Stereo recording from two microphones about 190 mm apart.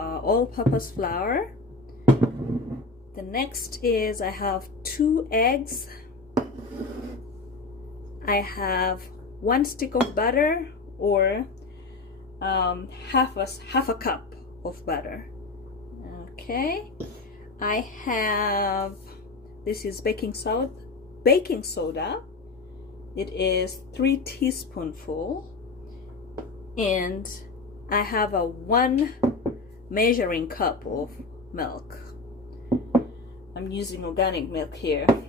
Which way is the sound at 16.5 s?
50° left (ahead or behind).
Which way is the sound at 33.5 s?
65° left (ahead or behind).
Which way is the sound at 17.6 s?
45° left (ahead or behind).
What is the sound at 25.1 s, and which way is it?
Speech, 35° left (ahead or behind).